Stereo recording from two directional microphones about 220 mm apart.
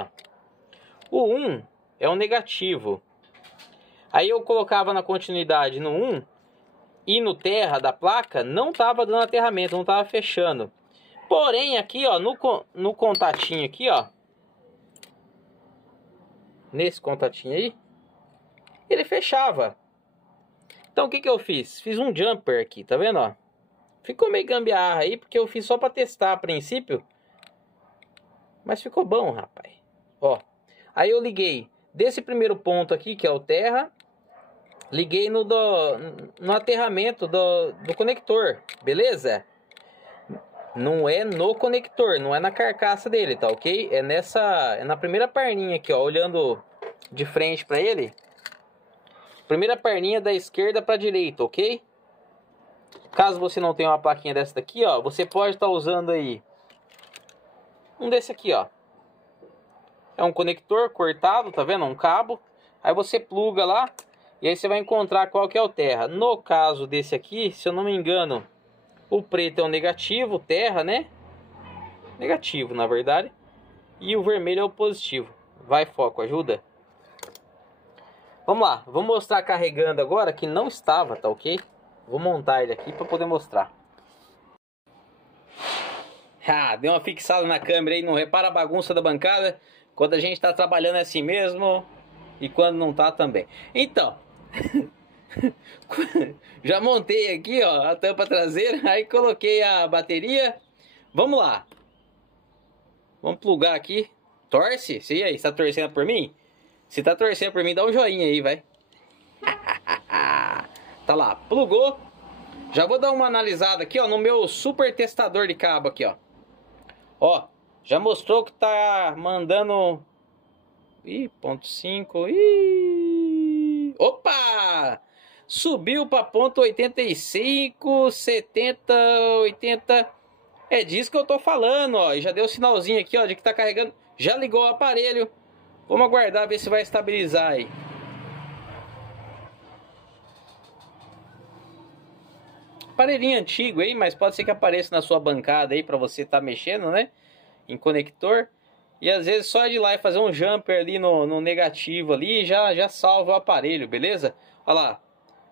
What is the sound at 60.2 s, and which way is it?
Speech, centre (ahead or behind).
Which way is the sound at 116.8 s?
35° right (ahead or behind).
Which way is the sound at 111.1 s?
45° right (ahead or behind).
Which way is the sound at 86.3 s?
40° right (ahead or behind).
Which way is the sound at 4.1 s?
Centre (ahead or behind).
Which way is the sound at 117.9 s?
30° right (ahead or behind).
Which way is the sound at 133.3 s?
45° right (ahead or behind).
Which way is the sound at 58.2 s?
Centre (ahead or behind).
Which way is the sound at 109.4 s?
45° right (ahead or behind).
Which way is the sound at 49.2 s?
5° right (ahead or behind).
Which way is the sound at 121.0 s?
40° right (ahead or behind).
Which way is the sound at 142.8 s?
45° right (ahead or behind).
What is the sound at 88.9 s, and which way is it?
Speech, 50° right (ahead or behind).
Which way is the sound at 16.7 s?
15° right (ahead or behind).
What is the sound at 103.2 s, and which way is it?
Speech, 45° right (ahead or behind).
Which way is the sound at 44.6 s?
15° right (ahead or behind).